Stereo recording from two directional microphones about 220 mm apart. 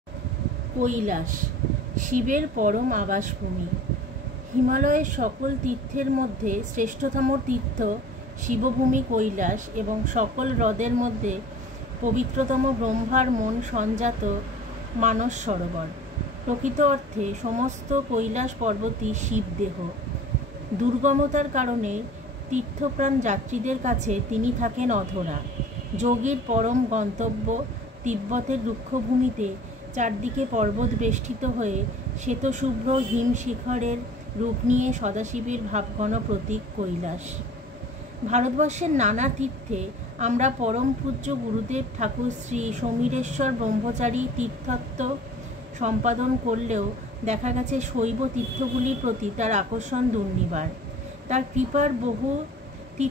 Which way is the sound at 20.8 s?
35° right (ahead or behind).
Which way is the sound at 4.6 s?
35° right (ahead or behind).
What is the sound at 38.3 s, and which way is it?
Speech, 30° right (ahead or behind).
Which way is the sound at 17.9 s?
35° right (ahead or behind).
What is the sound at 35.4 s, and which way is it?
Speech, 35° right (ahead or behind).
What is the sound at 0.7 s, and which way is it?
Speech, 35° right (ahead or behind).